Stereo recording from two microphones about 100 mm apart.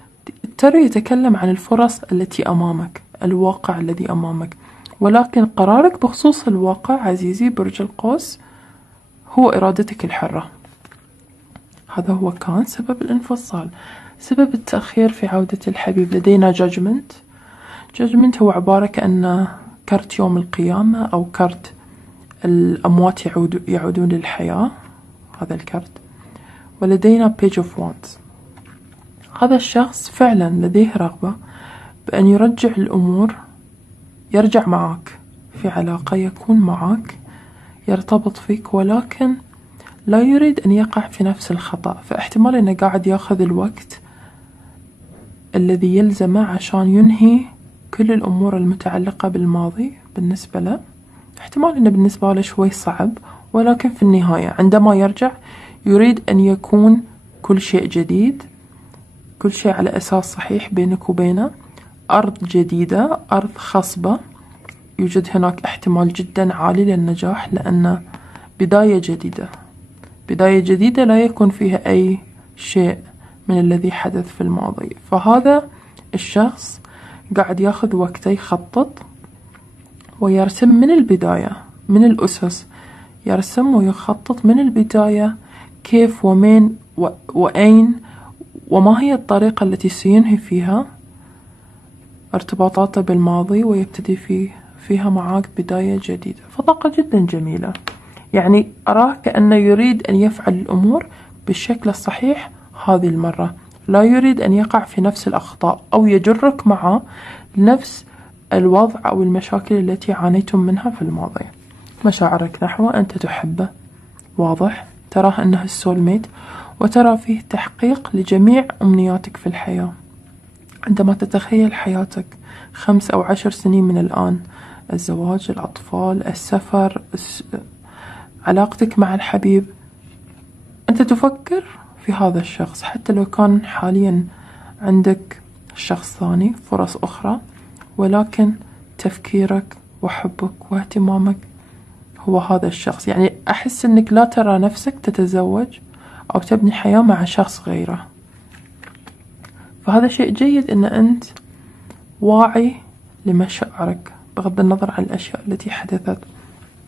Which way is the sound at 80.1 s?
10° right (ahead or behind).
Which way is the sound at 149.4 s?
15° left (ahead or behind).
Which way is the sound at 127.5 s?
Centre (ahead or behind).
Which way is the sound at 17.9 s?
15° right (ahead or behind).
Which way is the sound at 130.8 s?
Centre (ahead or behind).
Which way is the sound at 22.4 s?
5° right (ahead or behind).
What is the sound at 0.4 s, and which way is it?
Speech, centre (ahead or behind).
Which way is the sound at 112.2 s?
30° left (ahead or behind).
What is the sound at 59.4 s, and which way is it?
A woman's voice, 20° right (ahead or behind).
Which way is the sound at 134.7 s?
Centre (ahead or behind).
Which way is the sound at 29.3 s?
15° right (ahead or behind).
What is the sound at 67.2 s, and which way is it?
A woman's voice, centre (ahead or behind).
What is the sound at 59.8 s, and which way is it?
Speech, centre (ahead or behind).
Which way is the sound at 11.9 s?
Centre (ahead or behind).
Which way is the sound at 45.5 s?
Centre (ahead or behind).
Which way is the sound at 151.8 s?
Centre (ahead or behind).